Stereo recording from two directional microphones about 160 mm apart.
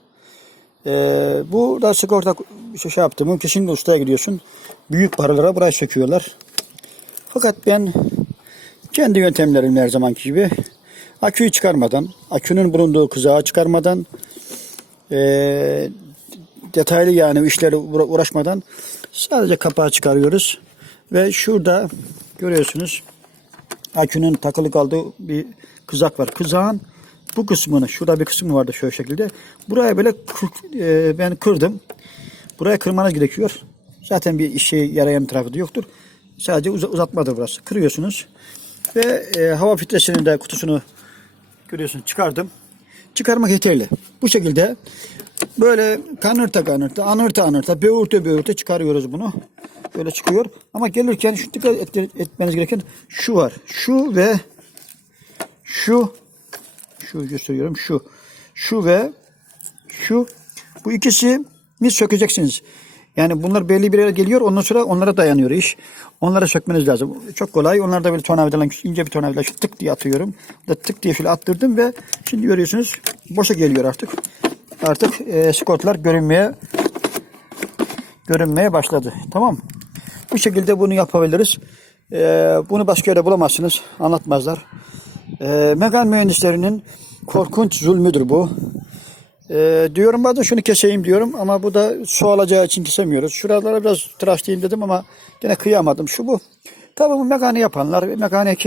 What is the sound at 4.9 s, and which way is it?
Speech, 50° right (ahead or behind).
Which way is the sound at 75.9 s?
10° left (ahead or behind).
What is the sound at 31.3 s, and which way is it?
Speech, 10° left (ahead or behind).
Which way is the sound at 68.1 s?
20° right (ahead or behind).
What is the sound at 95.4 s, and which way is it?
Speech, 30° right (ahead or behind).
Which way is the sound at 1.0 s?
20° right (ahead or behind).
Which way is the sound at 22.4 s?
20° right (ahead or behind).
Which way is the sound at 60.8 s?
15° right (ahead or behind).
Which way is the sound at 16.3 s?
55° right (ahead or behind).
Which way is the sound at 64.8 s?
20° right (ahead or behind).